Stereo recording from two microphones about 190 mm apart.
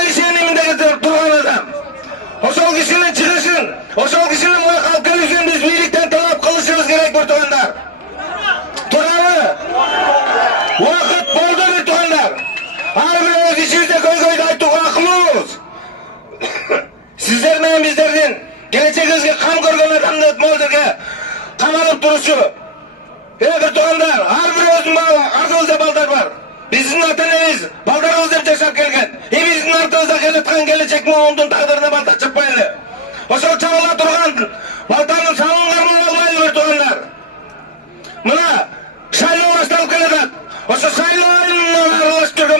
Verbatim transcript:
Turgan adam. O sol kişinin çıkışın, o sol kişinin bu halkın için biz birlikten talep kılışımız gerek bir tuhanlar. Turanı. Vakit boldu bir tuhanlar. Her birimiz içimizde göz göz ayttık hakkımız. Sizler men bizlerden geleceğinizge kan görgen adamını etmezdirge kamalıp duruşu. Yine bir tuhanlar, her birimizin arkamızda balдар var. Bizim ata-enemiz baldarımız dep yaşap kelgen. E bizim arkamızda keletken gelecek mi ondan takdirine baltar çıkmaylı. Oşol çağıla turgan baltarının salınlarını olmaylı bir tuhanlar. Mına şayloo başlanıp keledet. Oşo şayloo aralashıp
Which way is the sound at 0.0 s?
40° left (ahead or behind).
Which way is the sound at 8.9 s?
40° left (ahead or behind).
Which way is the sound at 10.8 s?
40° left (ahead or behind).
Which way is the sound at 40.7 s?
40° left (ahead or behind).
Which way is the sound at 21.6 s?
40° left (ahead or behind).